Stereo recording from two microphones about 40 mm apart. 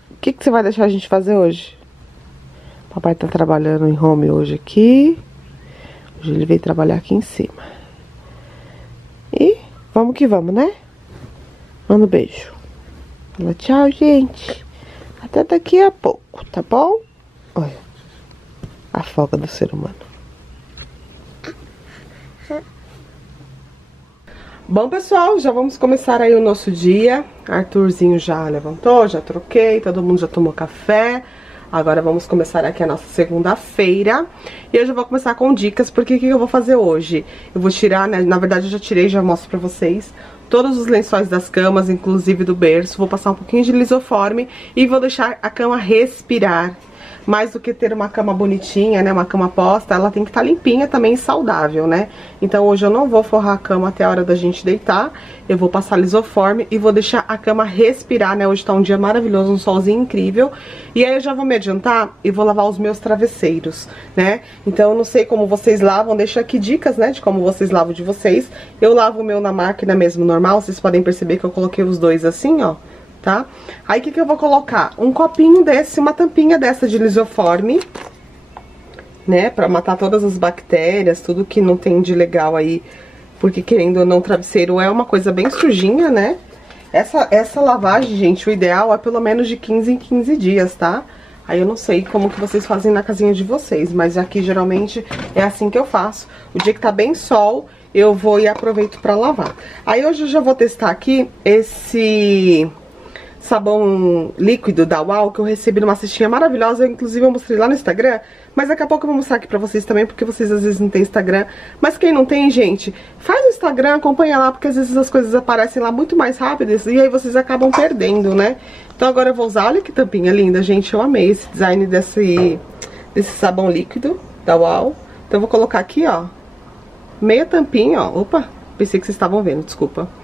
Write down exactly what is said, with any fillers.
O que que você vai deixar a gente fazer hoje? Papai tá trabalhando em home hoje aqui. Hoje ele veio trabalhar aqui em cima. E vamos que vamos, né? Manda um beijo. Fala tchau, gente. Até daqui a pouco, tá bom? Olha, a folga do ser humano. Bom, pessoal, já vamos começar aí o nosso dia. Arthurzinho já levantou, já troquei, todo mundo já tomou café. Agora vamos começar aqui a nossa segunda-feira. E hoje eu vou começar com dicas, porque o que eu vou fazer hoje? Eu vou tirar, né, na verdade eu já tirei, já mostro pra vocês, todos os lençóis das camas, inclusive do berço. Vou passar um pouquinho de lisoforme e vou deixar a cama respirar. Mais do que ter uma cama bonitinha, né, uma cama posta, ela tem que estar limpinha também e saudável, né? Então hoje eu não vou forrar a cama até a hora da gente deitar. Eu vou passar lisoforme e vou deixar a cama respirar, né? Hoje tá um dia maravilhoso, um solzinho incrível. E aí eu já vou me adiantar e vou lavar os meus travesseiros, né? Então eu não sei como vocês lavam, deixa aqui dicas, né, de como vocês lavam de vocês. Eu lavo o meu na máquina mesmo, normal. Vocês podem perceber que eu coloquei os dois assim, ó. Tá? Aí o que que eu vou colocar? Um copinho desse, uma tampinha dessa de lisoforme, né? Pra matar todas as bactérias, tudo que não tem de legal aí. Porque querendo ou não, travesseiro é uma coisa bem sujinha, né? Essa, essa lavagem, gente, o ideal é pelo menos de quinze em quinze dias, tá? Aí eu não sei como que vocês fazem na casinha de vocês, mas aqui geralmente é assim que eu faço. O dia que tá bem sol, eu vou e aproveito pra lavar. Aí hoje eu já vou testar aqui esse sabão líquido da Uau, que eu recebi numa cestinha maravilhosa. Inclusive eu mostrei lá no Instagram, mas daqui a pouco eu vou mostrar aqui pra vocês também, porque vocês às vezes não tem Instagram. Mas quem não tem, gente, faz o Instagram, acompanha lá, porque às vezes as coisas aparecem lá muito mais rápidas e aí vocês acabam perdendo, né? Então agora eu vou usar, olha que tampinha linda, gente, eu amei esse design desse, desse sabão líquido da Uau. Então eu vou colocar aqui, ó, meia tampinha, ó, opa, pensei que vocês estavam vendo, desculpa.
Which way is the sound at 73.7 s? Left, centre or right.
Centre.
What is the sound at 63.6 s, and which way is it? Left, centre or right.
Speech, right.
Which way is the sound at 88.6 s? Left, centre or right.
Centre.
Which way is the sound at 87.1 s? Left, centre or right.
Centre.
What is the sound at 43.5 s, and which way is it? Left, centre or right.
Speech, right.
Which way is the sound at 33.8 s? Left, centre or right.
Right.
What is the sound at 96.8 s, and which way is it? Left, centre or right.
Speech, right.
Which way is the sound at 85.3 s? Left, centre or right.
Right.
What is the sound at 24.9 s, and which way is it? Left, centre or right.
A woman's voice, right.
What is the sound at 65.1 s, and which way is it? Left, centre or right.
A woman's voice, centre.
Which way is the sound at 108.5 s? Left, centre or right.
Right.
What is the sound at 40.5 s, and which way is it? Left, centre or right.
Speech, centre.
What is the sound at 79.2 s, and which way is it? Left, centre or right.
Speech, right.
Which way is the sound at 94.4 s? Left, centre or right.
Centre.